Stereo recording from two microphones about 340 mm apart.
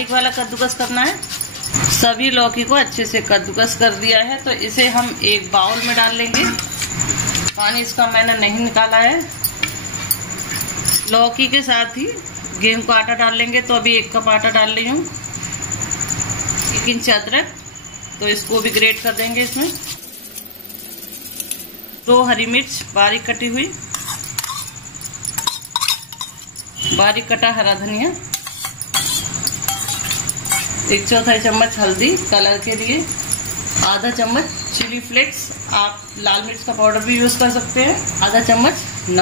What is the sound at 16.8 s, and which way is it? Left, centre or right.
A woman's voice, left.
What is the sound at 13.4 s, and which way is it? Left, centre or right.
A woman's voice, left.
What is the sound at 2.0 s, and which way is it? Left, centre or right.
A woman's voice, left.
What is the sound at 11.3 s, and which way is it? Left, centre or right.
A woman's voice, left.